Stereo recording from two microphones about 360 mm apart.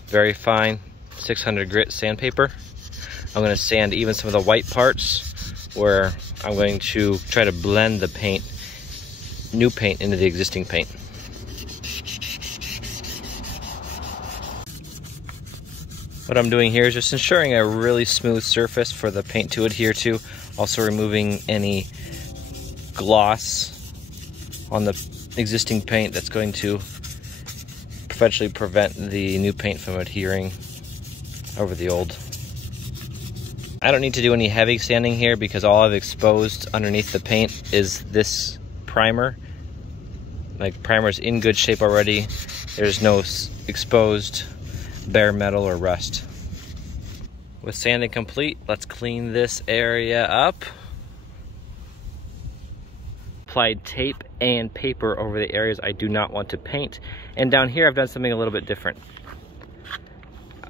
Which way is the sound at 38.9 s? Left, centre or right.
Left.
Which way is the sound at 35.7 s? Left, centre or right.
Left.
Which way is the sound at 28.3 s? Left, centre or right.
Centre.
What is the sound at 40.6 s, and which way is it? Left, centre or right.
Speech, centre.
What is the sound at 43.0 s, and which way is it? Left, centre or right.
Speech, left.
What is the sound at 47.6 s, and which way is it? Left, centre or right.
Speech, centre.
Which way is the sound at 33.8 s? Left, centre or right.
Centre.